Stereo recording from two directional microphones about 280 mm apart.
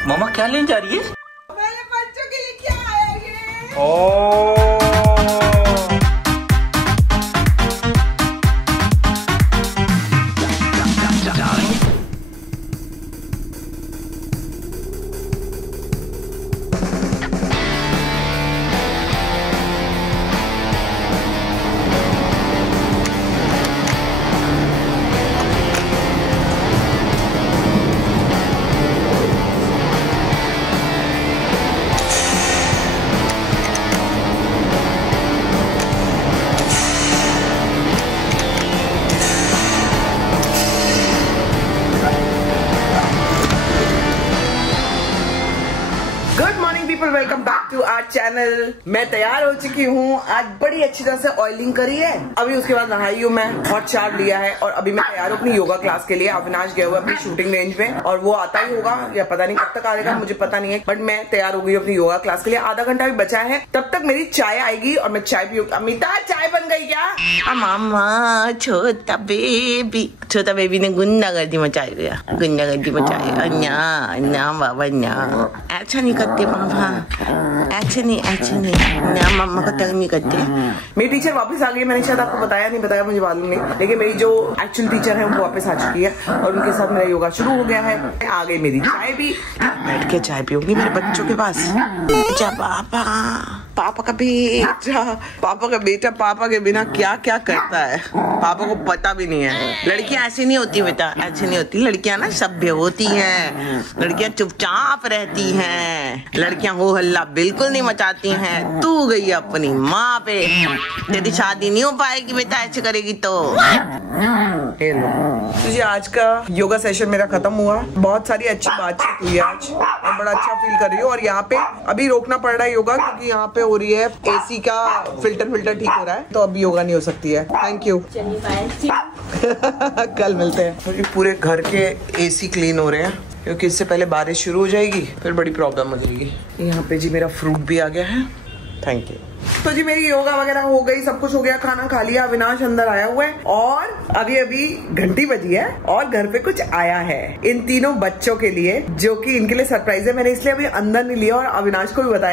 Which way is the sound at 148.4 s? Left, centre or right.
Centre.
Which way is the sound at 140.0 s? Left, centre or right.
Centre.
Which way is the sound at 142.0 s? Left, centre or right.
Centre.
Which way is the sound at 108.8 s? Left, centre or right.
Centre.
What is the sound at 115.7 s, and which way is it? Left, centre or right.
Speech, centre.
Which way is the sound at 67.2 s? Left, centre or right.
Centre.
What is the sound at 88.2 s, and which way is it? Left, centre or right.
Speech, centre.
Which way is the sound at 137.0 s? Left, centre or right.
Centre.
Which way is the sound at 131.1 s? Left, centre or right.
Centre.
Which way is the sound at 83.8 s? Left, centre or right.
Centre.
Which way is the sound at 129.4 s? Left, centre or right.
Centre.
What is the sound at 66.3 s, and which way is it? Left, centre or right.
Speech, centre.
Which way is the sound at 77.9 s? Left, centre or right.
Centre.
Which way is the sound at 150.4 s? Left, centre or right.
Centre.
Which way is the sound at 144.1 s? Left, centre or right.
Centre.